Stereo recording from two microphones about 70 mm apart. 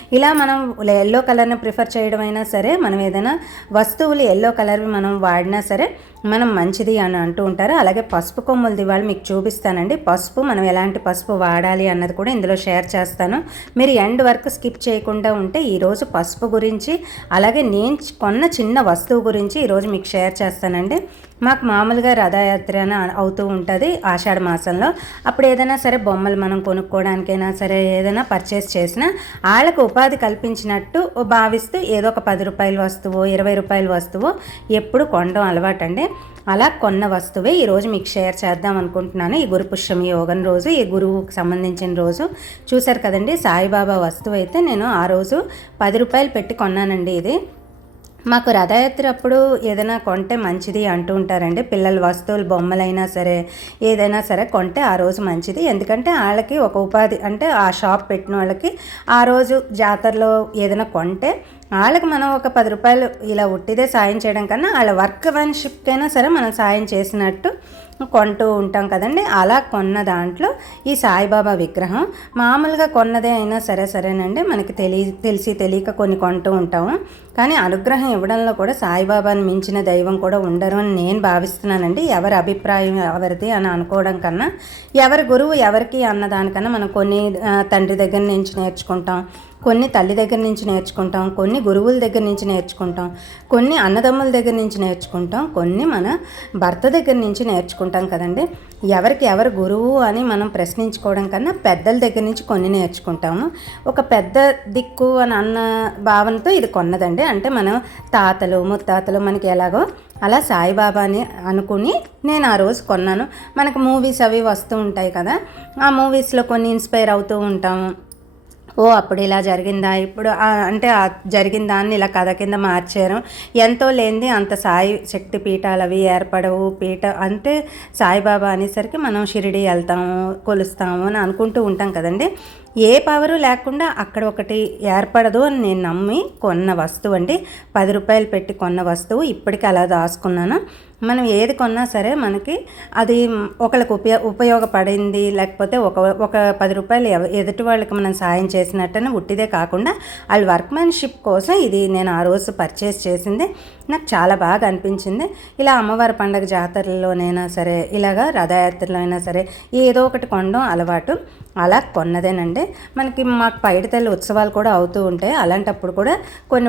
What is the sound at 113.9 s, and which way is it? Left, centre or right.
A woman's voice, right.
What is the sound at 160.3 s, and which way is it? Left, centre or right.
Speech, right.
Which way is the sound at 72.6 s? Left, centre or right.
Right.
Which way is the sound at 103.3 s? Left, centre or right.
Right.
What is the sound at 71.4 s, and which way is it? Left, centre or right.
A woman's voice, right.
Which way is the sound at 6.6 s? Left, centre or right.
Right.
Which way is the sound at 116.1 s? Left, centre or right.
Right.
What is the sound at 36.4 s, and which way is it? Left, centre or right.
Speech, right.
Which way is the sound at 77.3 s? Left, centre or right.
Right.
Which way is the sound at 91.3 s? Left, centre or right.
Right.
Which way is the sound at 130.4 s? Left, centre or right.
Right.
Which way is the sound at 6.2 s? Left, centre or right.
Right.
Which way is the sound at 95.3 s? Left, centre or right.
Right.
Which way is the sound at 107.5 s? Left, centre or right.
Right.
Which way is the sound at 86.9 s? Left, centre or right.
Right.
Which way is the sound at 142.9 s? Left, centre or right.
Right.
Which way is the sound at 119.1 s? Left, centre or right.
Right.